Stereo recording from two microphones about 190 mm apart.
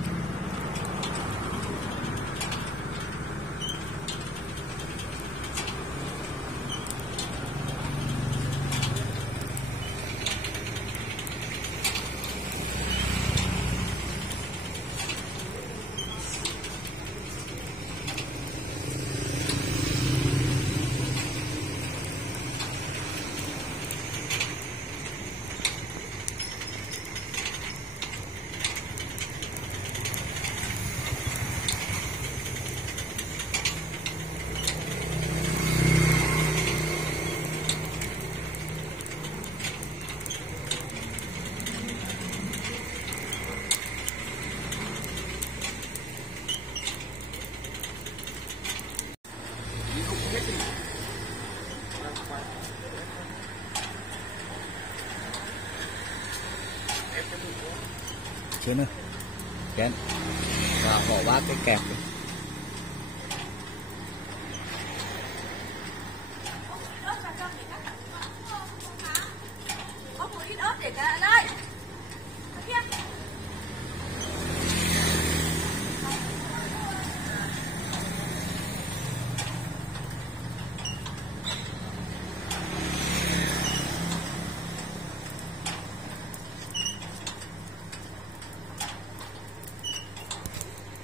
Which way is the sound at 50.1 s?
55° left (ahead or behind).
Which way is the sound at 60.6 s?
55° left (ahead or behind).